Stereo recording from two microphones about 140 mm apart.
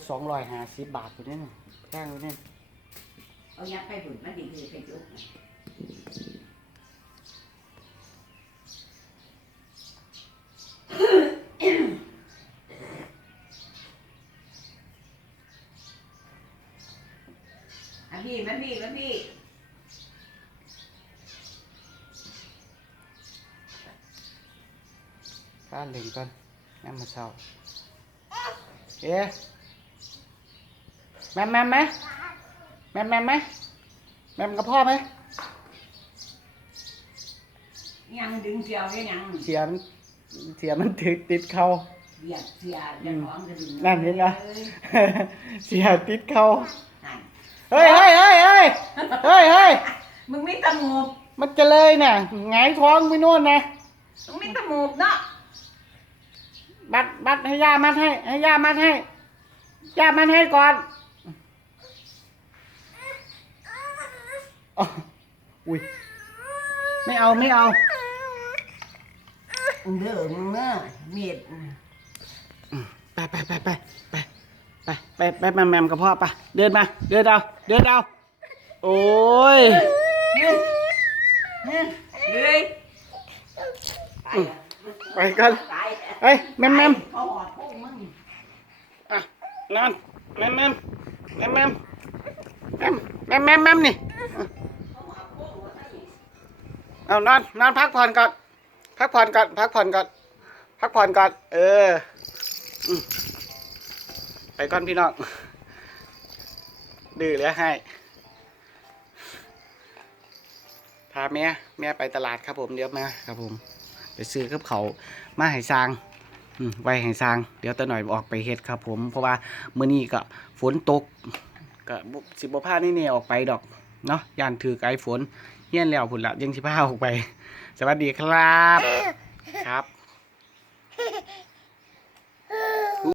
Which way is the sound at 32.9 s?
10° right (ahead or behind).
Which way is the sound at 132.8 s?
Centre (ahead or behind).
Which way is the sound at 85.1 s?
15° right (ahead or behind).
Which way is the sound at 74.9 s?
30° right (ahead or behind).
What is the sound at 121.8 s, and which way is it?
Speech, 10° right (ahead or behind).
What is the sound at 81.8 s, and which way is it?
Baby cry, 35° right (ahead or behind).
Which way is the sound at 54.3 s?
Centre (ahead or behind).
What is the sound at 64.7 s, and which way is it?
Dog, 15° right (ahead or behind).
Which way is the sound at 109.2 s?
Centre (ahead or behind).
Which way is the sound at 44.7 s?
15° right (ahead or behind).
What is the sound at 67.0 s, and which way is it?
A man's voice, 30° right (ahead or behind).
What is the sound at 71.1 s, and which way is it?
Speech, 10° left (ahead or behind).